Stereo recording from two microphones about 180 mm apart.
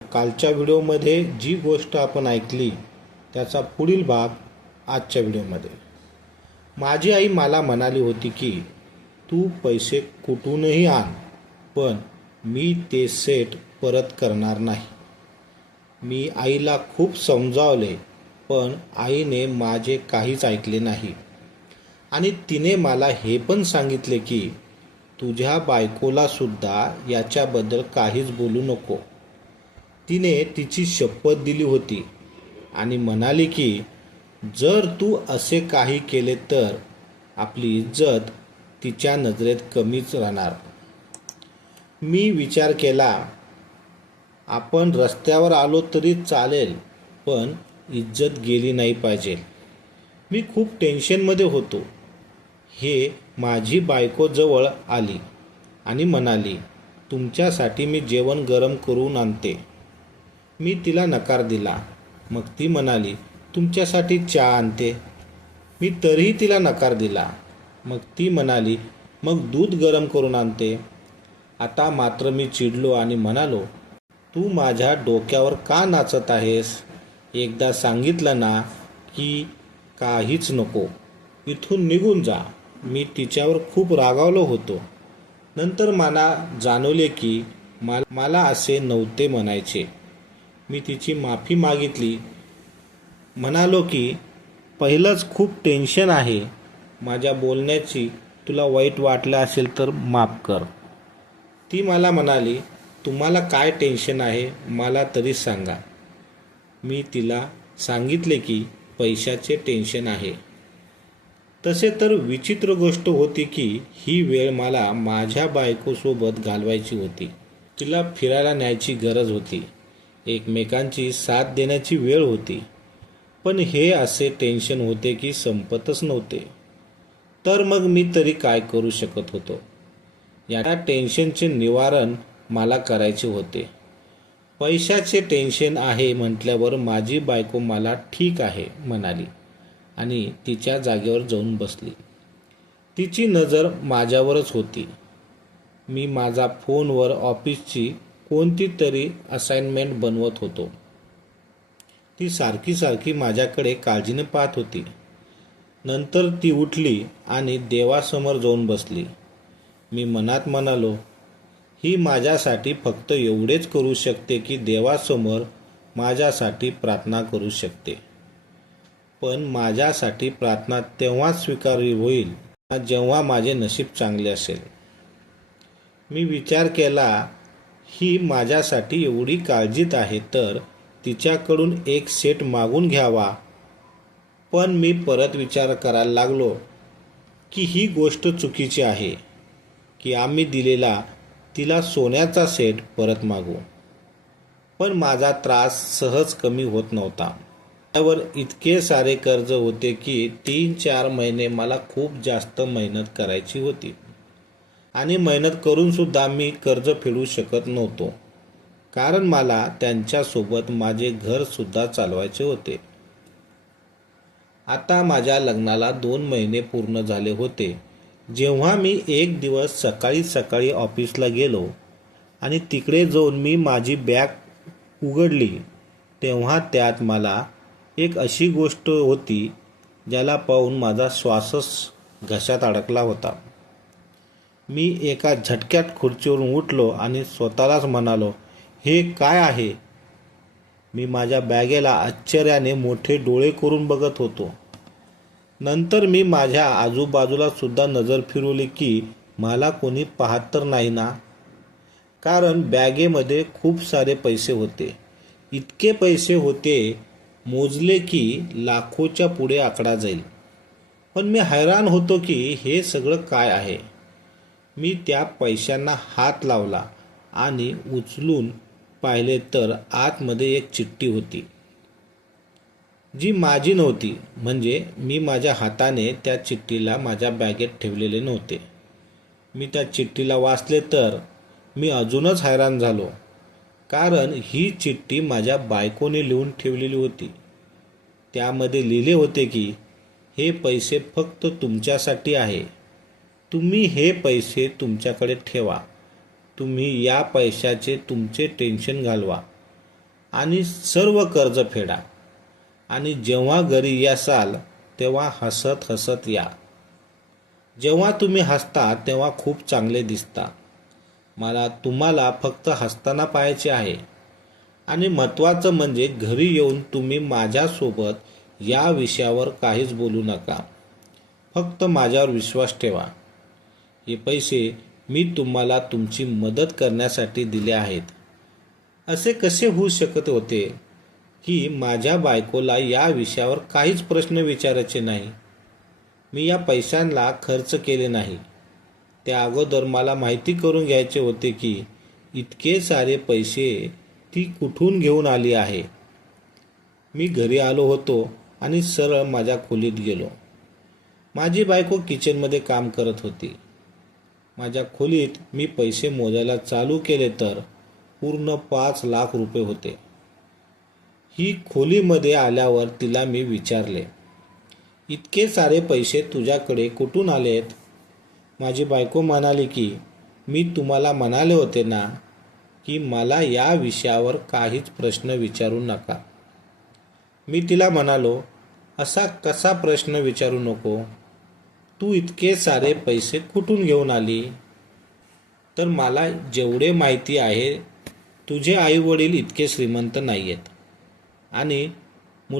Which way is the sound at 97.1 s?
30° right (ahead or behind).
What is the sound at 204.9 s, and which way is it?
Speech, 25° right (ahead or behind).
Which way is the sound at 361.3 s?
25° right (ahead or behind).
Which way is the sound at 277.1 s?
25° right (ahead or behind).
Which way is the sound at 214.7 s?
25° right (ahead or behind).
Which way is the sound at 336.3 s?
25° right (ahead or behind).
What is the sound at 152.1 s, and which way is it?
A man's voice, 25° right (ahead or behind).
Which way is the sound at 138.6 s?
25° right (ahead or behind).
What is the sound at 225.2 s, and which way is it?
Speech, 20° right (ahead or behind).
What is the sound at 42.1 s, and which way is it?
Speech, 25° right (ahead or behind).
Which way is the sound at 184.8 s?
25° right (ahead or behind).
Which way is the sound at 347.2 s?
25° right (ahead or behind).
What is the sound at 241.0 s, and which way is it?
Speech, 20° right (ahead or behind).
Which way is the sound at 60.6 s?
25° right (ahead or behind).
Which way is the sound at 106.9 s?
30° right (ahead or behind).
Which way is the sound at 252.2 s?
20° right (ahead or behind).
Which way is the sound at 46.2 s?
25° right (ahead or behind).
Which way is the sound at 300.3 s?
20° right (ahead or behind).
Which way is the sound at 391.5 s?
30° right (ahead or behind).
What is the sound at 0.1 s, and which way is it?
Speech, 25° right (ahead or behind).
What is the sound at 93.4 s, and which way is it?
Speech, 30° right (ahead or behind).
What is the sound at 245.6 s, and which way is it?
Speech, 20° right (ahead or behind).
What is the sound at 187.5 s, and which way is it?
Speech, 25° right (ahead or behind).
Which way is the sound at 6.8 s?
25° right (ahead or behind).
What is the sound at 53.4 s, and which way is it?
Speech, 25° right (ahead or behind).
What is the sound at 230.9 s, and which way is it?
Speech, 20° right (ahead or behind).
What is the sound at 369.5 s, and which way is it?
Speech, 30° right (ahead or behind).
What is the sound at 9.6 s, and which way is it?
A man's voice, 25° right (ahead or behind).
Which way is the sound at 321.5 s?
25° right (ahead or behind).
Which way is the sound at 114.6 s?
35° right (ahead or behind).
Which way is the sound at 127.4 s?
25° right (ahead or behind).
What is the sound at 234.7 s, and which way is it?
Speech, 20° right (ahead or behind).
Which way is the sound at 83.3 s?
30° right (ahead or behind).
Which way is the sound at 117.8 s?
30° right (ahead or behind).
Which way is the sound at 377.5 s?
25° right (ahead or behind).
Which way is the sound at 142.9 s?
25° right (ahead or behind).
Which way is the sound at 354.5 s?
25° right (ahead or behind).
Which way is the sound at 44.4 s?
30° right (ahead or behind).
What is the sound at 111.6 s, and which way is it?
Speech, 30° right (ahead or behind).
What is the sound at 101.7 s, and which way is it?
Speech, 30° right (ahead or behind).